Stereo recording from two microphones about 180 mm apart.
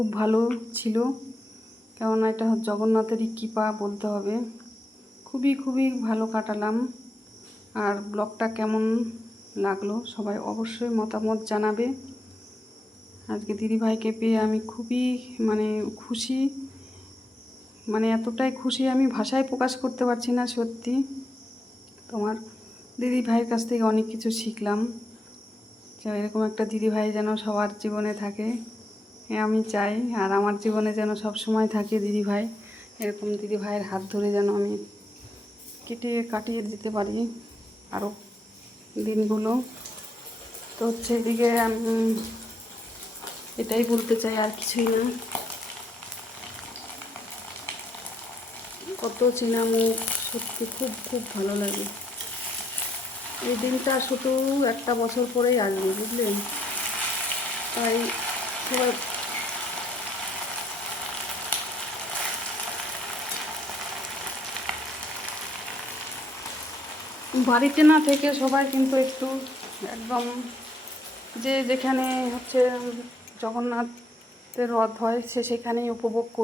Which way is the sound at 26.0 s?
5° right (ahead or behind).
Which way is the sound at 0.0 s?
15° right (ahead or behind).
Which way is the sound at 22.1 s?
5° right (ahead or behind).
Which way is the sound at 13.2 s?
5° right (ahead or behind).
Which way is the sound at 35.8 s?
15° right (ahead or behind).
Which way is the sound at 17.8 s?
5° right (ahead or behind).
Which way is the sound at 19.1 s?
Centre (ahead or behind).